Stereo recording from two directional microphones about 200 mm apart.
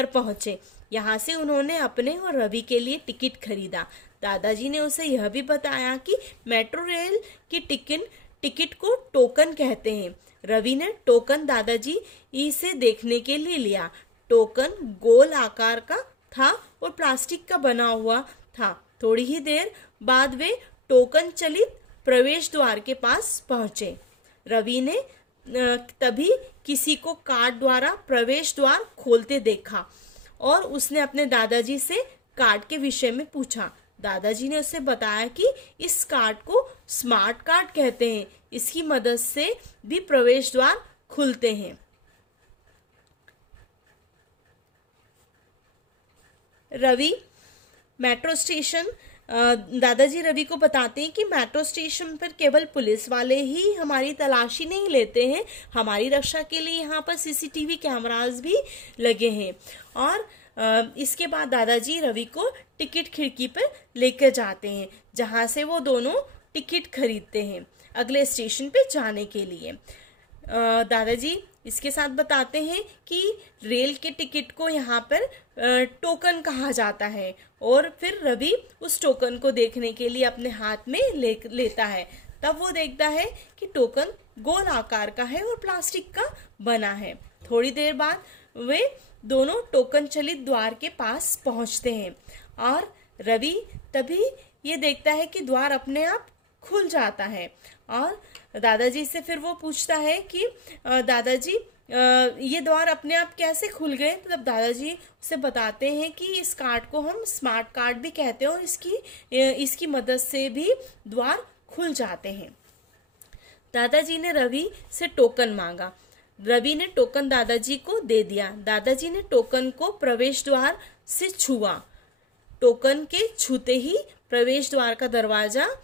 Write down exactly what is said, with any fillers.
पहुंचे। यहाँ से उन्होंने अपने और रवि के लिए टिकट खरीदा। दादाजी ने उसे यह भी बताया कि मेट्रो रेल की टिकट टिकट को टोकन कहते हैं। रवि ने टोकन दादाजी इसे देखने के लिए लिया। टोकन गोल आकार का था और प्लास्टिक का बना हुआ था। थोड़ी ही देर बाद वे टोकन चलित प्रवेश द्वार के पास पहुंचे। रवि ने तभी किसी को कार्ड द्वारा प्रवेश द्वार खोलते देखा और उसने अपने दादाजी से कार्ड के विषय में पूछा। दादाजी ने उसे बताया कि इस कार्ड को स्मार्ट कार्ड कहते हैं, इसकी मदद से भी प्रवेश द्वार खुलते हैं। रवि मेट्रो स्टेशन दादाजी रवि को बताते हैं कि मेट्रो स्टेशन पर केवल पुलिस वाले ही हमारी तलाशी नहीं लेते हैं, हमारी रक्षा के लिए यहाँ पर सीसीटीवी कैमरास भी लगे हैं। और इसके बाद दादाजी रवि को टिकट खिड़की पर लेकर जाते हैं, जहाँ से वो दोनों टिकट खरीदते हैं अगले स्टेशन पे जाने के लिए। दादाजी इसके साथ बताते हैं कि रेल के टिकट को यहाँ पर टोकन कहा जाता है और फिर रवि उस टोकन को देखने के लिए अपने हाथ में ले लेता है। तब वो देखता है कि टोकन गोल आकार का है और प्लास्टिक का बना है। थोड़ी देर बाद वे दोनों टोकन चलित द्वार के पास पहुंचते हैं और रवि तभी ये देखता है कि द्वार अपने आप खुल जाता है। और दादाजी से फिर वो पूछता है कि दादाजी ये द्वार अपने आप कैसे खुल गए। तब तो दादाजी उसे बताते हैं कि इस कार्ड को हम स्मार्ट कार्ड भी कहते हैं और इसकी इसकी मदद से भी द्वार खुल जाते हैं। दादाजी ने रवि से टोकन मांगा। रवि ने टोकन दादाजी को दे दिया। दादाजी ने टोकन को प्रवेश द्वार से छुआ। टोकन के छूते ही प्रवेश द्वार का दरवाजा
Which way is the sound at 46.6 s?
45° left (ahead or behind).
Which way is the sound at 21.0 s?
40° left (ahead or behind).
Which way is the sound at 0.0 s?
45° left (ahead or behind).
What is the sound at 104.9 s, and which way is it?
A woman's voice, 45° left (ahead or behind).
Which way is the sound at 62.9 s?
45° left (ahead or behind).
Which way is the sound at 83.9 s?
45° left (ahead or behind).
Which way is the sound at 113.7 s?
45° left (ahead or behind).